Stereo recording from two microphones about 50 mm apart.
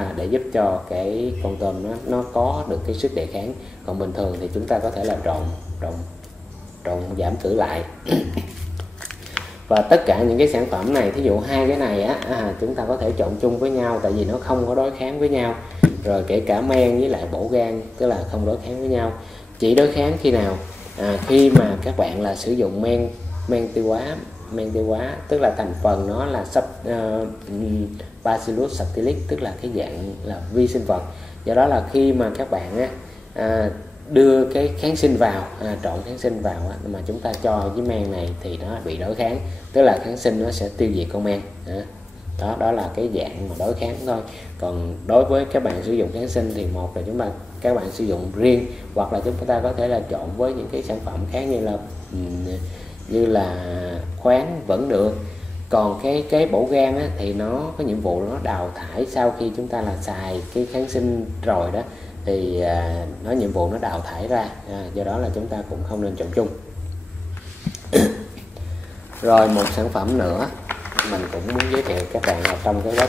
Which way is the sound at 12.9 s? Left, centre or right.
Right.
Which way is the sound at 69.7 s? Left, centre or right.
Centre.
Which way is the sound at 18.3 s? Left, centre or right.
Centre.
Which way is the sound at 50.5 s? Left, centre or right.
Centre.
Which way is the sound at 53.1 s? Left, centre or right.
Centre.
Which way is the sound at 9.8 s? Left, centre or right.
Centre.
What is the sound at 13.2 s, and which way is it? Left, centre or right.
Speech, centre.